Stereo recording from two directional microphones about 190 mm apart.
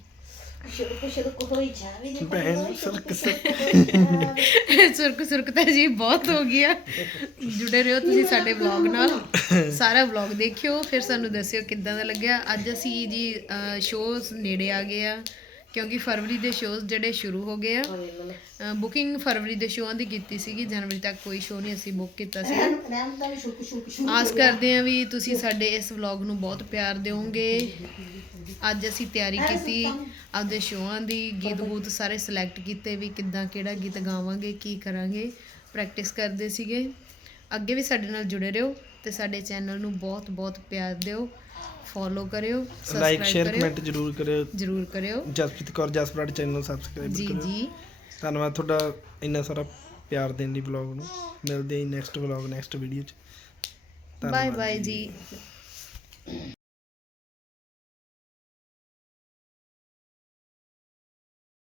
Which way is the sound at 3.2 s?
25° right (ahead or behind).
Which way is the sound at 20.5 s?
20° right (ahead or behind).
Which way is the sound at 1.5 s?
5° left (ahead or behind).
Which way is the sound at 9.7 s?
20° right (ahead or behind).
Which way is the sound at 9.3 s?
Centre (ahead or behind).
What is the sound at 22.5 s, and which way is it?
A woman's voice, 40° left (ahead or behind).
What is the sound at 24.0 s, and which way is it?
A woman's voice, 20° right (ahead or behind).